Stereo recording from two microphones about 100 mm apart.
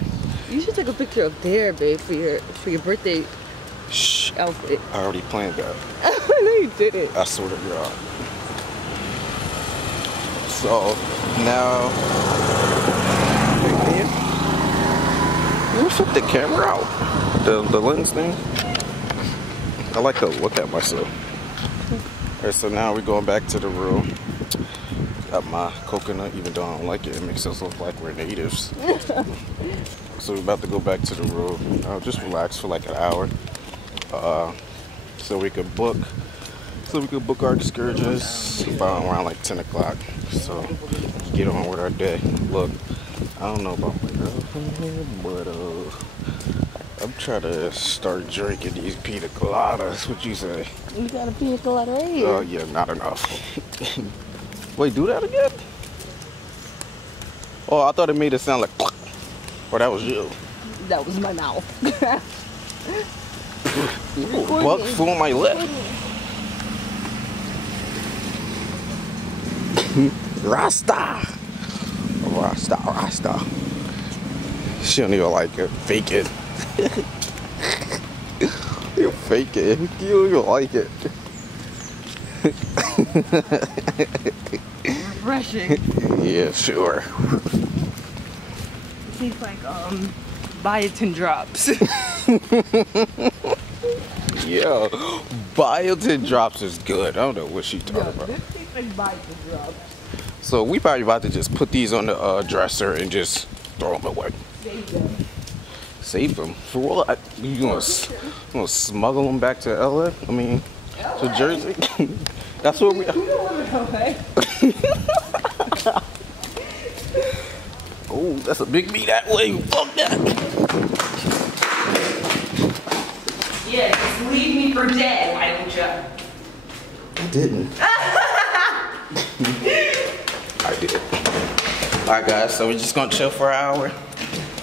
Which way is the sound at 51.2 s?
75° left (ahead or behind).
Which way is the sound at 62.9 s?
60° left (ahead or behind).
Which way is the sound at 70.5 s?
10° right (ahead or behind).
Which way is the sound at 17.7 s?
15° right (ahead or behind).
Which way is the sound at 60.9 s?
75° left (ahead or behind).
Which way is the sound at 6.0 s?
45° right (ahead or behind).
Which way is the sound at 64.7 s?
5° left (ahead or behind).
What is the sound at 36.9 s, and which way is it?
Speech, 10° left (ahead or behind).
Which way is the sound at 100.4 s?
5° left (ahead or behind).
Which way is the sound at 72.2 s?
15° right (ahead or behind).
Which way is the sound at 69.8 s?
5° right (ahead or behind).